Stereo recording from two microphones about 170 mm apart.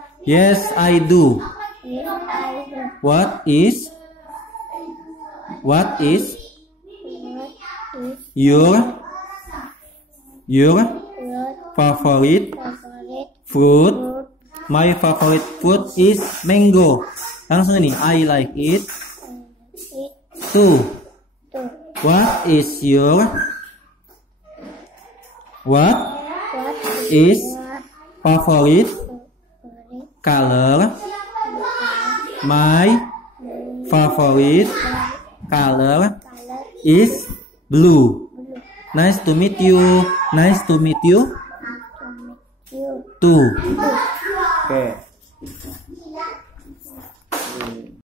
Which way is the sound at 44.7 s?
55° left (ahead or behind).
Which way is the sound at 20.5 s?
60° left (ahead or behind).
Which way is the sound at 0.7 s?
55° left (ahead or behind).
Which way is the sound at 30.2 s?
55° left (ahead or behind).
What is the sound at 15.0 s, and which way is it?
Speech, 50° left (ahead or behind).